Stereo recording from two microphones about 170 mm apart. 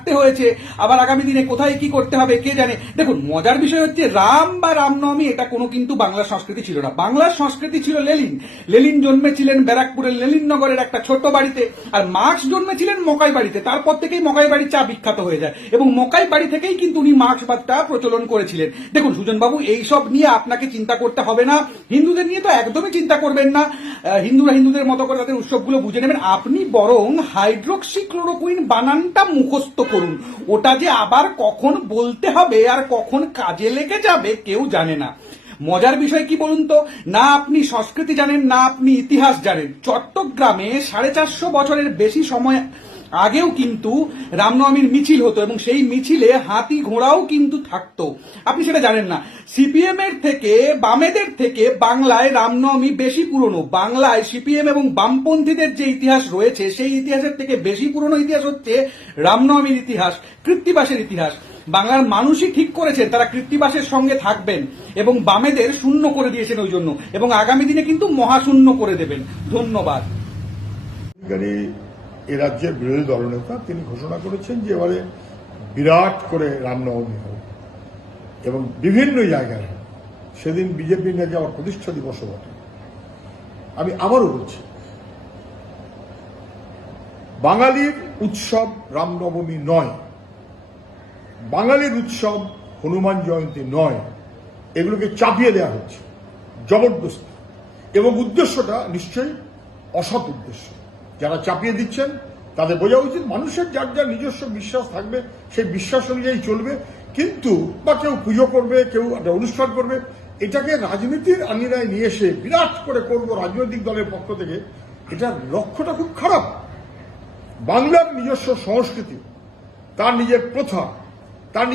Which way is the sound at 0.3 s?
10° right (ahead or behind).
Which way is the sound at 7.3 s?
10° right (ahead or behind).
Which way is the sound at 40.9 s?
10° right (ahead or behind).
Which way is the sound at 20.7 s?
10° right (ahead or behind).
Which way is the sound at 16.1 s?
Centre (ahead or behind).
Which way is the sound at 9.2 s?
10° right (ahead or behind).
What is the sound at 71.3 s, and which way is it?
A man's voice, centre (ahead or behind).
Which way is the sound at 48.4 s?
5° right (ahead or behind).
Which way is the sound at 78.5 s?
Centre (ahead or behind).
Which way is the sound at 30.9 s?
5° right (ahead or behind).